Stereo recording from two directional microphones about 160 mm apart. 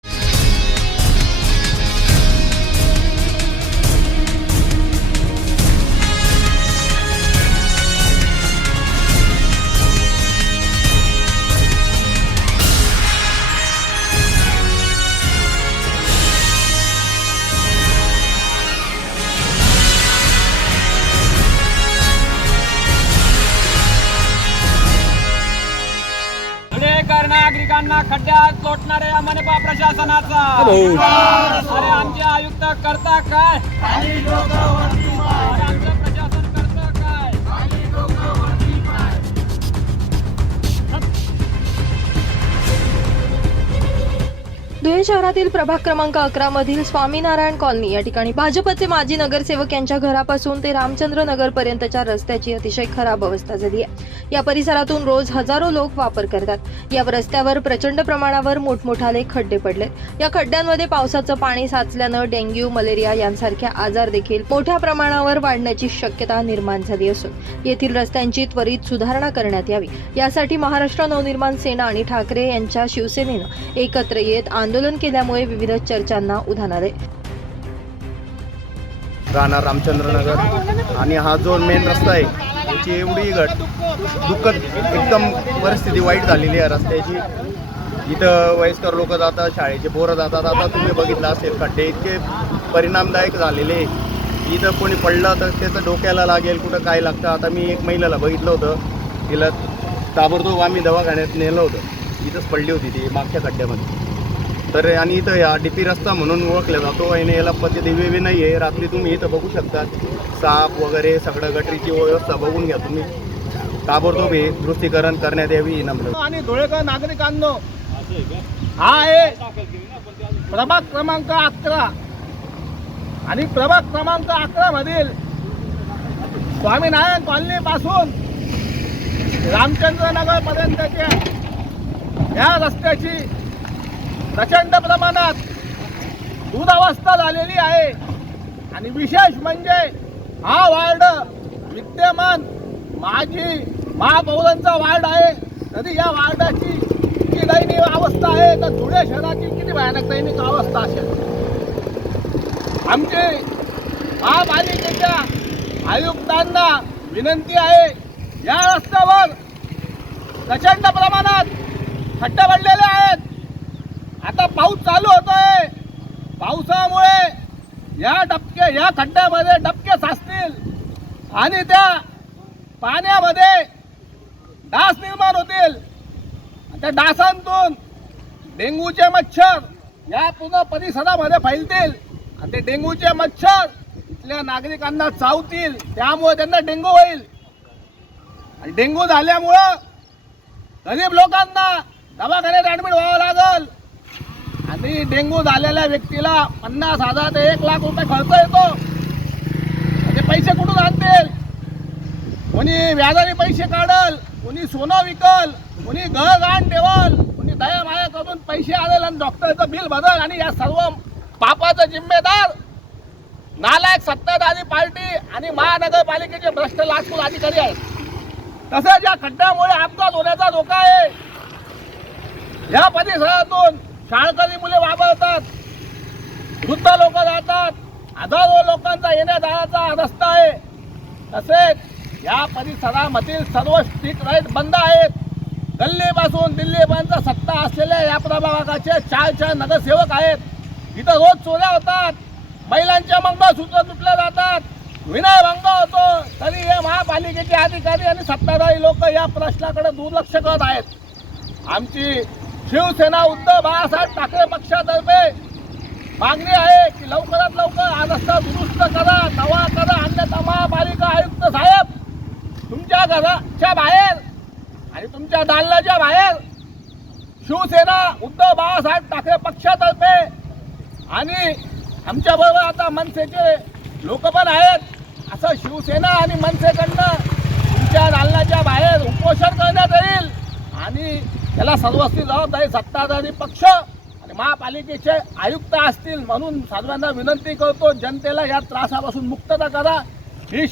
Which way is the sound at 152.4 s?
30° left (ahead or behind).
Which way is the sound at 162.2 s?
5° right (ahead or behind).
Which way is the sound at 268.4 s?
10° right (ahead or behind).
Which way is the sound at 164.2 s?
5° right (ahead or behind).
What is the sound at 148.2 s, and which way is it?
Speech, 15° right (ahead or behind).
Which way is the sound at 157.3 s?
10° right (ahead or behind).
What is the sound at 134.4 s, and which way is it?
Speech, 15° right (ahead or behind).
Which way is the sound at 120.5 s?
15° right (ahead or behind).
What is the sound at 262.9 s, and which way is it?
Speech, 10° right (ahead or behind).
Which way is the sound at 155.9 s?
10° right (ahead or behind).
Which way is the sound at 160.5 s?
5° right (ahead or behind).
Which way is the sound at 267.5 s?
10° right (ahead or behind).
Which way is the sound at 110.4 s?
15° right (ahead or behind).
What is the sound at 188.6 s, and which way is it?
A man's voice, 5° right (ahead or behind).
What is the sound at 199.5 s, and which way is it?
Vehicle, 70° left (ahead or behind).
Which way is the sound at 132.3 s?
15° right (ahead or behind).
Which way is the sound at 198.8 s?
75° right (ahead or behind).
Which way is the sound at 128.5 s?
60° right (ahead or behind).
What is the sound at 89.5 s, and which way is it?
Speech, 10° right (ahead or behind).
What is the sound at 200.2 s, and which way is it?
Vehicle, 10° right (ahead or behind).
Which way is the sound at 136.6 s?
15° right (ahead or behind).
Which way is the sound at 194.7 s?
5° right (ahead or behind).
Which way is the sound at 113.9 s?
15° right (ahead or behind).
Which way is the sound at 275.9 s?
10° right (ahead or behind).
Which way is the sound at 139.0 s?
15° right (ahead or behind).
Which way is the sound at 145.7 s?
10° right (ahead or behind).